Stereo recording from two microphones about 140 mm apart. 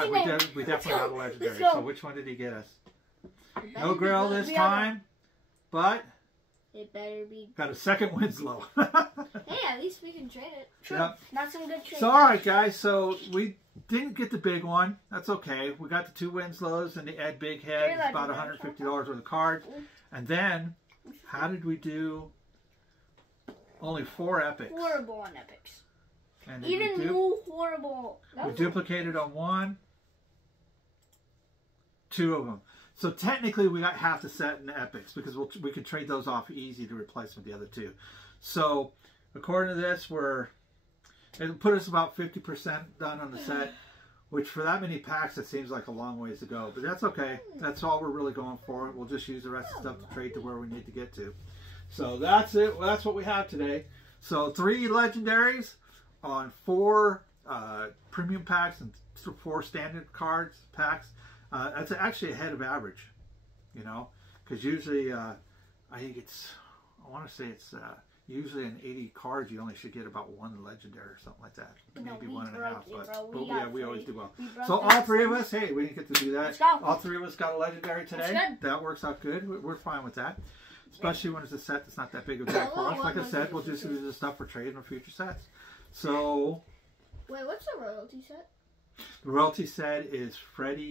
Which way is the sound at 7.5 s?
5° left (ahead or behind).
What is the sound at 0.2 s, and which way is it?
Speech, 10° left (ahead or behind).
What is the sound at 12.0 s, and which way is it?
Speech, 20° left (ahead or behind).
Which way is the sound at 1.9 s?
5° left (ahead or behind).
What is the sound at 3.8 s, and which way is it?
Speech, 5° left (ahead or behind).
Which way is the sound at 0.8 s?
5° right (ahead or behind).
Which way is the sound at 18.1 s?
20° left (ahead or behind).